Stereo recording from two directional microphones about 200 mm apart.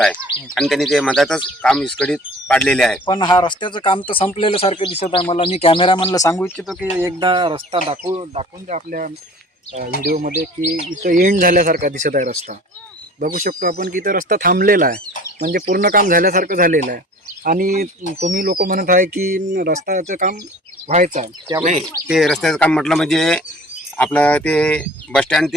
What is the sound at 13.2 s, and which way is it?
Speech, 45° right (ahead or behind).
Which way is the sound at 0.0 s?
Centre (ahead or behind).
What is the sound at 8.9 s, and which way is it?
Speech, 40° right (ahead or behind).